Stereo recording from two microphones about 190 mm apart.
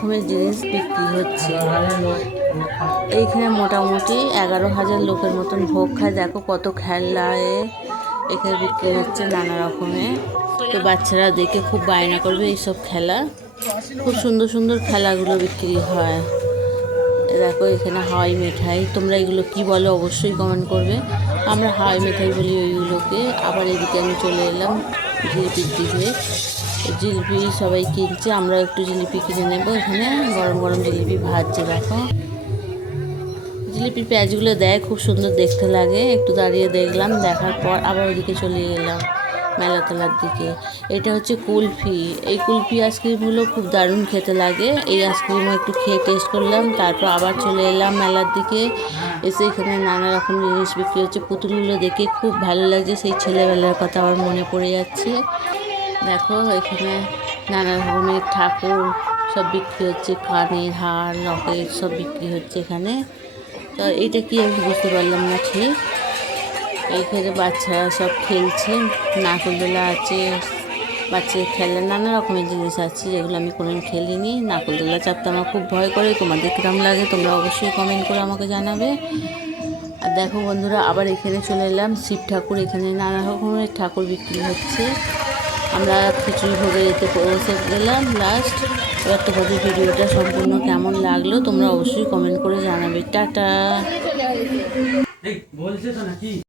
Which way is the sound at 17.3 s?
20° right (ahead or behind).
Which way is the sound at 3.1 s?
15° right (ahead or behind).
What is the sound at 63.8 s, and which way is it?
Speech, 35° right (ahead or behind).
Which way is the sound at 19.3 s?
30° right (ahead or behind).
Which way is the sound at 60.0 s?
25° right (ahead or behind).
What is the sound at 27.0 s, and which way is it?
Speech, 20° right (ahead or behind).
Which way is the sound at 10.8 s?
35° right (ahead or behind).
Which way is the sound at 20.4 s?
20° right (ahead or behind).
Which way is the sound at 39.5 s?
25° right (ahead or behind).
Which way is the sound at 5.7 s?
15° right (ahead or behind).